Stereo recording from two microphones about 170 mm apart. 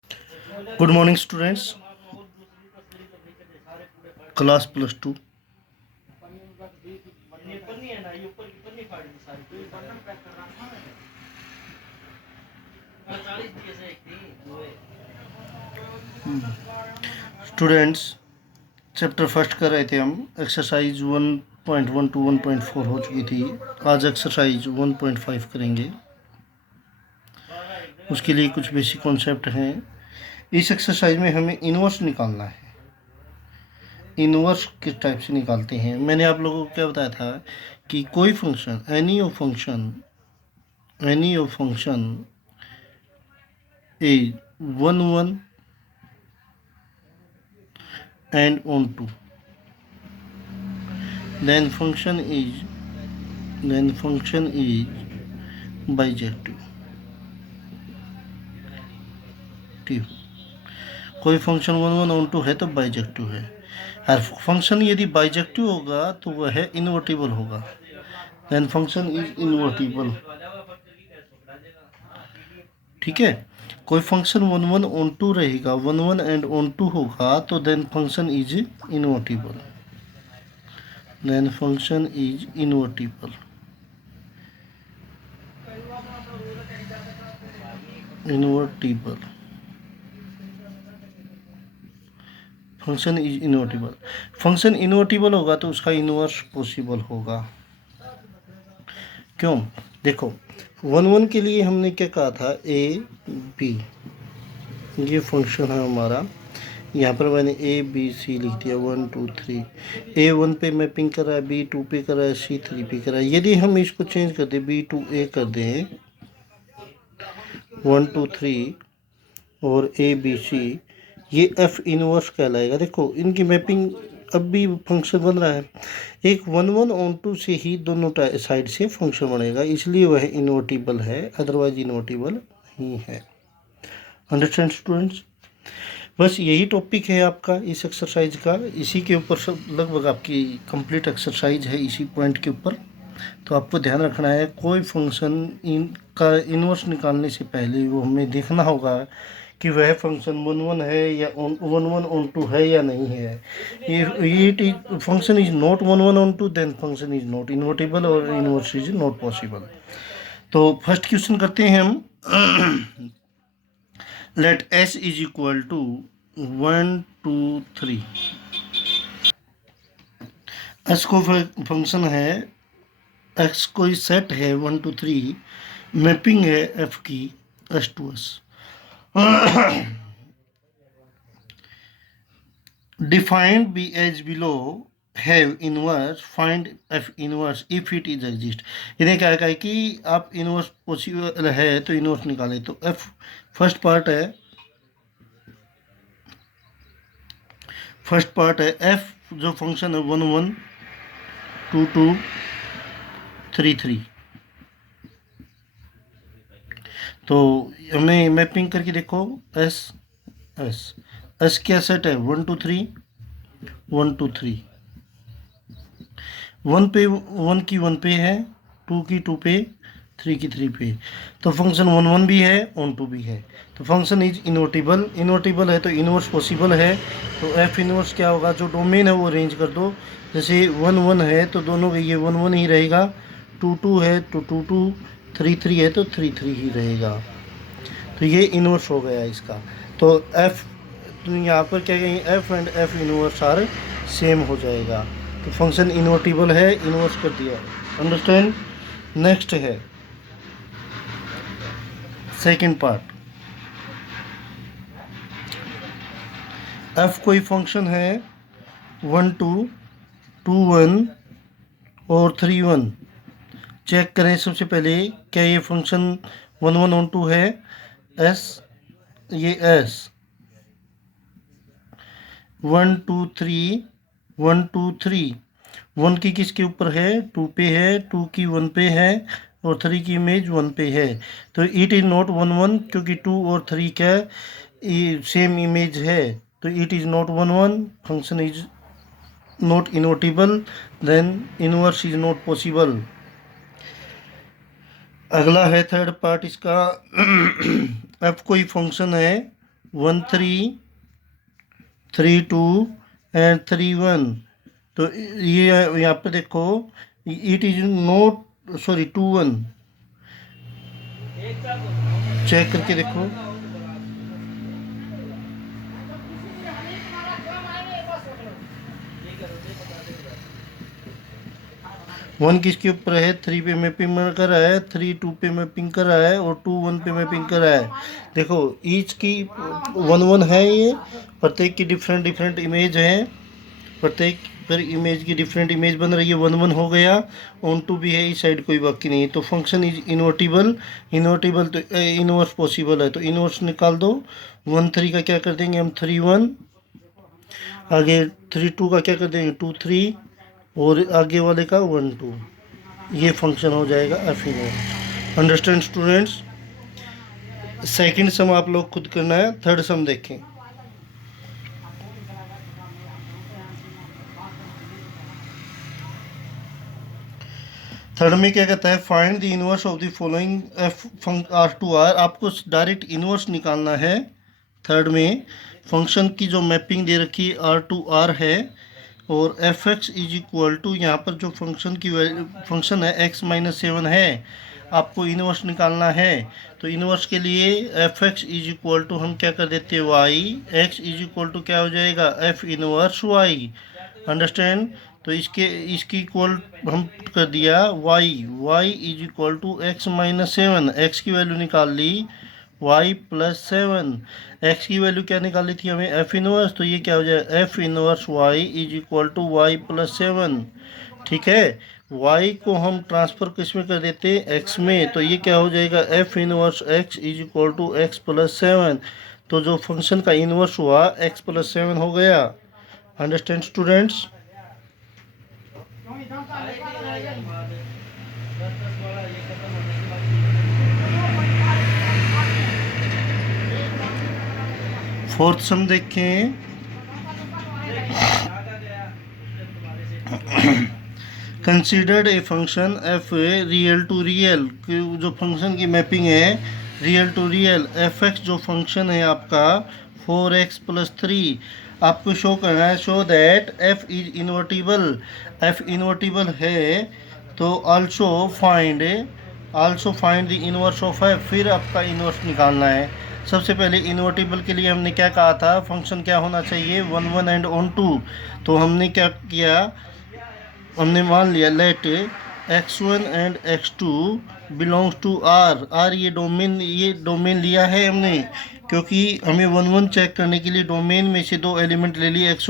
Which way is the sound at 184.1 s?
35° left (ahead or behind).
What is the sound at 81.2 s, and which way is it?
Speech, 35° left (ahead or behind).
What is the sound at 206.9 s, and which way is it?
Speech, 30° left (ahead or behind).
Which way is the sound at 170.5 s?
35° left (ahead or behind).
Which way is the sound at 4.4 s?
40° left (ahead or behind).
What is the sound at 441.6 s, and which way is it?
A man's voice, 25° left (ahead or behind).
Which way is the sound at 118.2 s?
30° left (ahead or behind).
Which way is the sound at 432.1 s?
65° right (ahead or behind).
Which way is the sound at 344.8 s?
30° left (ahead or behind).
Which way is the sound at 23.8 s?
40° left (ahead or behind).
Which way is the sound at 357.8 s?
35° left (ahead or behind).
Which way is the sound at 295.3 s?
35° left (ahead or behind).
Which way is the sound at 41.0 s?
35° left (ahead or behind).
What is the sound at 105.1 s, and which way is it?
Speech, 30° left (ahead or behind).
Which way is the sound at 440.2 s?
25° left (ahead or behind).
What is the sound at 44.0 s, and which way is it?
Speech, 35° left (ahead or behind).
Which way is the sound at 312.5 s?
30° left (ahead or behind).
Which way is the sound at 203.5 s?
35° left (ahead or behind).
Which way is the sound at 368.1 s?
20° left (ahead or behind).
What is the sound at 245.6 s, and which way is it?
Speech, 25° left (ahead or behind).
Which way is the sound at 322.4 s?
30° left (ahead or behind).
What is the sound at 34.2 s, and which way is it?
Speech, 20° left (ahead or behind).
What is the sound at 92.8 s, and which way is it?
Speech, 30° left (ahead or behind).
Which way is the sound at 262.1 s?
35° left (ahead or behind).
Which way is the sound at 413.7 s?
30° left (ahead or behind).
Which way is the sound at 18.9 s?
35° left (ahead or behind).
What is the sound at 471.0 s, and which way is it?
Speech, 25° left (ahead or behind).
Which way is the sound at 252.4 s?
30° left (ahead or behind).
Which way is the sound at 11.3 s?
65° right (ahead or behind).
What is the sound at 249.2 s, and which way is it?
Speech, 30° left (ahead or behind).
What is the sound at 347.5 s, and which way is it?
Speech, 30° left (ahead or behind).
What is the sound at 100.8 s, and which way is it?
Speech, 25° left (ahead or behind).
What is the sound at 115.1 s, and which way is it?
Speech, 30° left (ahead or behind).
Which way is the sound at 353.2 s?
30° left (ahead or behind).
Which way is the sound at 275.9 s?
30° left (ahead or behind).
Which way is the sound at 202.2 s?
70° right (ahead or behind).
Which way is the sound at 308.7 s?
30° left (ahead or behind).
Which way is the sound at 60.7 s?
35° left (ahead or behind).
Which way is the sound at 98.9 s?
35° left (ahead or behind).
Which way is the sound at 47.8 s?
35° left (ahead or behind).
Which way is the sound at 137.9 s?
35° left (ahead or behind).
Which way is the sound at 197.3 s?
30° left (ahead or behind).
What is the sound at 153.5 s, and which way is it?
Speech, 30° left (ahead or behind).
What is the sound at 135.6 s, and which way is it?
Speech, 40° left (ahead or behind).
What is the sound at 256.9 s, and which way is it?
Speech, 35° left (ahead or behind).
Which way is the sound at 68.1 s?
35° left (ahead or behind).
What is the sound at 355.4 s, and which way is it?
Speech, 35° left (ahead or behind).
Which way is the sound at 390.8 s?
35° left (ahead or behind).